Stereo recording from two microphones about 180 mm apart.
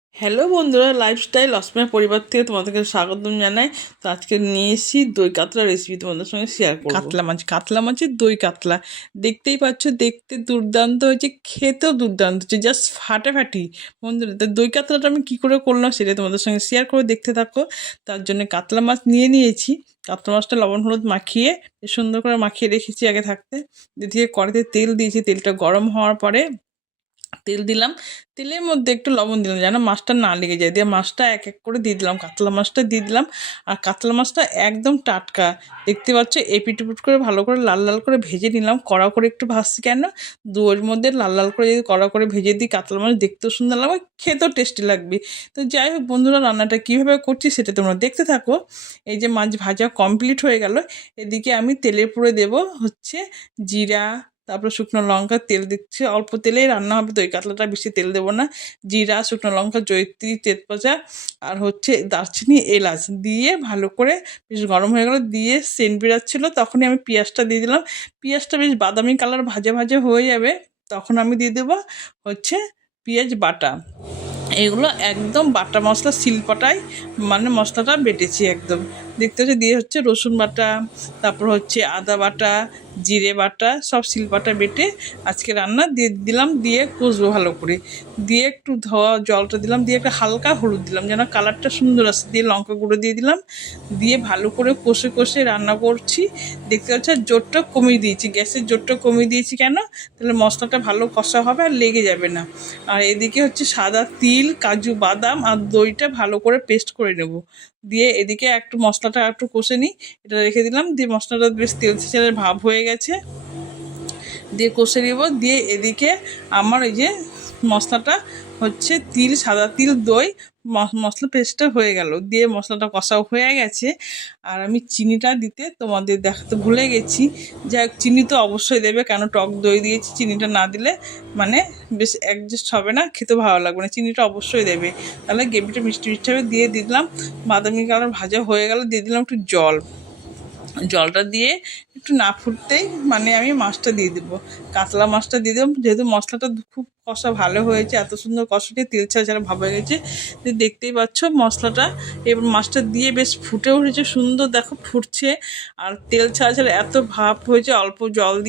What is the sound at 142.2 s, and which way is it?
Speech, 25° right (ahead or behind).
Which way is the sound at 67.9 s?
25° right (ahead or behind).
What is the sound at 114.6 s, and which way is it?
Speech, 20° right (ahead or behind).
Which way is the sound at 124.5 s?
30° right (ahead or behind).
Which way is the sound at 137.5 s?
20° right (ahead or behind).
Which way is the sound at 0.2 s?
15° right (ahead or behind).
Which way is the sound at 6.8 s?
35° right (ahead or behind).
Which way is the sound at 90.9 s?
25° right (ahead or behind).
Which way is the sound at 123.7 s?
Centre (ahead or behind).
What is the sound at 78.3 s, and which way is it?
Speech, 25° right (ahead or behind).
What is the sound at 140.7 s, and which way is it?
Speech, 20° right (ahead or behind).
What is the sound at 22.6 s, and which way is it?
Speech, 35° right (ahead or behind).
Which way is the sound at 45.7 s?
25° right (ahead or behind).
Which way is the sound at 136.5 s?
30° left (ahead or behind).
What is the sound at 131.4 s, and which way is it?
Speech, 20° right (ahead or behind).